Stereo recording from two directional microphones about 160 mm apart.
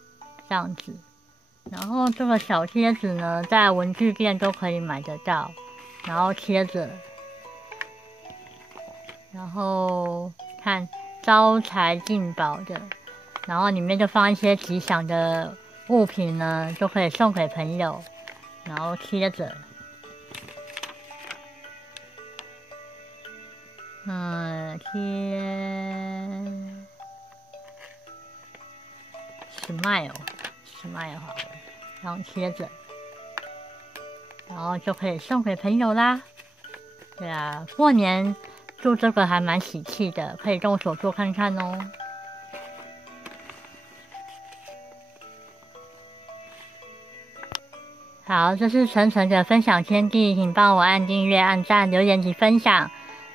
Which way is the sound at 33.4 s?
20° right (ahead or behind).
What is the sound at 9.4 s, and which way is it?
Speech, 5° right (ahead or behind).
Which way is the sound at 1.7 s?
5° left (ahead or behind).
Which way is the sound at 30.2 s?
10° right (ahead or behind).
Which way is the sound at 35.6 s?
Centre (ahead or behind).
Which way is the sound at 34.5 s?
5° right (ahead or behind).